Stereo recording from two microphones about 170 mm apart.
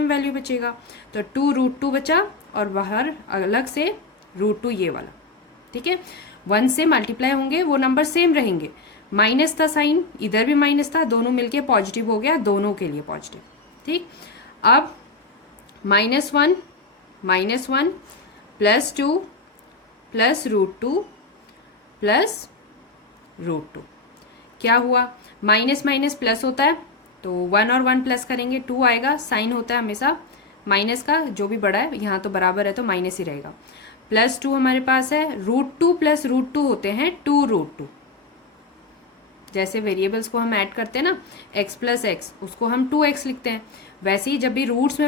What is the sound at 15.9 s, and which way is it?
A woman's voice, 80° left.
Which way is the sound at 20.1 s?
80° left.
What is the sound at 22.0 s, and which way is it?
A woman's voice, 80° left.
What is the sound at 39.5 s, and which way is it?
A woman's voice, 75° left (ahead or behind).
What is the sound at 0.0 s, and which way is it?
A woman's voice, 80° left.